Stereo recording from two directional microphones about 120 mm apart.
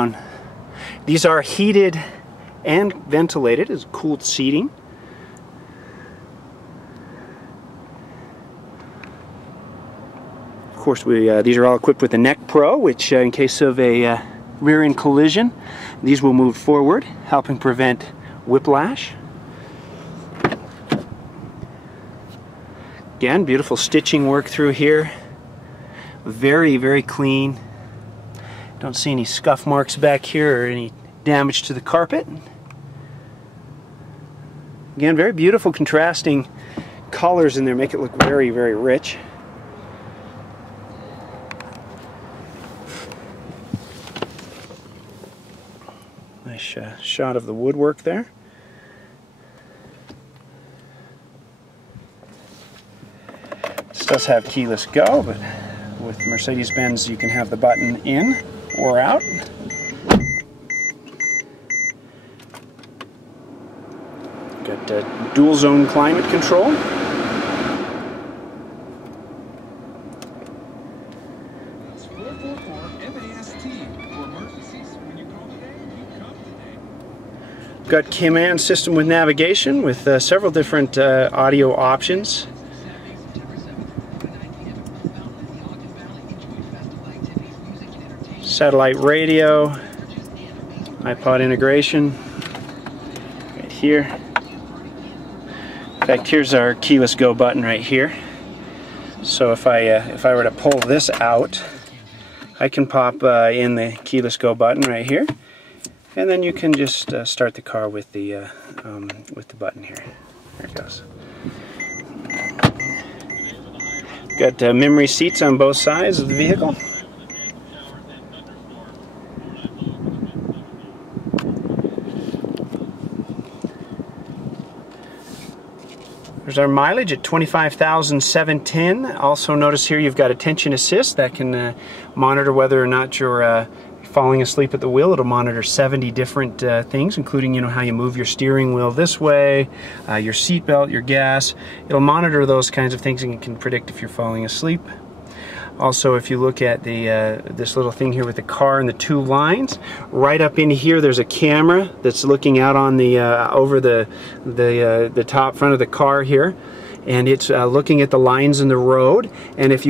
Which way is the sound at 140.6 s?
30° right (ahead or behind).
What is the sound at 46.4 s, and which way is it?
Speech, 5° right (ahead or behind).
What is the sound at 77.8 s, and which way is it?
Speech, 20° right (ahead or behind).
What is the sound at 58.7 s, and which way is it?
Speech, 50° right (ahead or behind).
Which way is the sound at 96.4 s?
20° right (ahead or behind).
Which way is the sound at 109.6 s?
10° right (ahead or behind).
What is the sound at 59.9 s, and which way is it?
Vehicle, 30° right (ahead or behind).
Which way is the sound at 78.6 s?
10° right (ahead or behind).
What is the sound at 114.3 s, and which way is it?
Speech, centre (ahead or behind).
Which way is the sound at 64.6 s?
25° right (ahead or behind).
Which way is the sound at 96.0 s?
Centre (ahead or behind).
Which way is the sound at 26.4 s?
5° right (ahead or behind).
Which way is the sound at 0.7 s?
Centre (ahead or behind).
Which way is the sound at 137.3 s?
25° right (ahead or behind).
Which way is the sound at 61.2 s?
30° right (ahead or behind).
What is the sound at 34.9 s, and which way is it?
Speech, 10° right (ahead or behind).